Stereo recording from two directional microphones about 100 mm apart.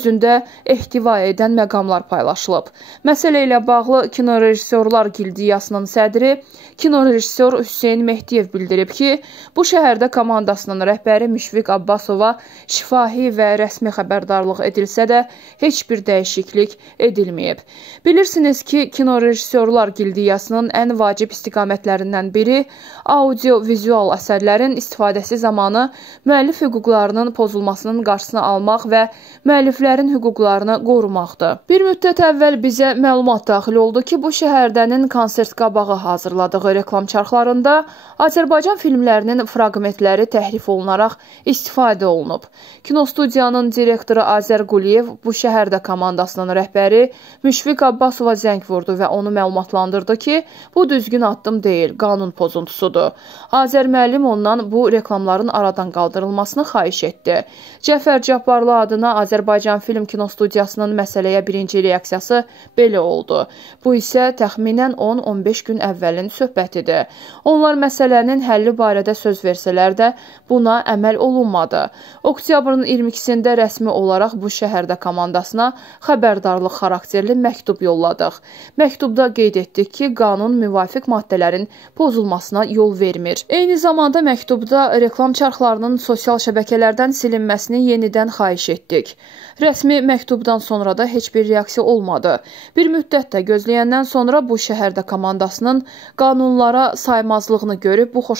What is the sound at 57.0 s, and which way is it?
Speech, 35° right (ahead or behind).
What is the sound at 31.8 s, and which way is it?
Speech, 30° right (ahead or behind).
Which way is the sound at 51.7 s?
35° right (ahead or behind).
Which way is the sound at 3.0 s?
25° right (ahead or behind).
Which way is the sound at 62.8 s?
50° right (ahead or behind).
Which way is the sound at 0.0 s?
35° right (ahead or behind).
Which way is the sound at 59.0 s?
20° right (ahead or behind).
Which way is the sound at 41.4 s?
40° right (ahead or behind).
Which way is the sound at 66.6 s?
35° right (ahead or behind).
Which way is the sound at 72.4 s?
25° right (ahead or behind).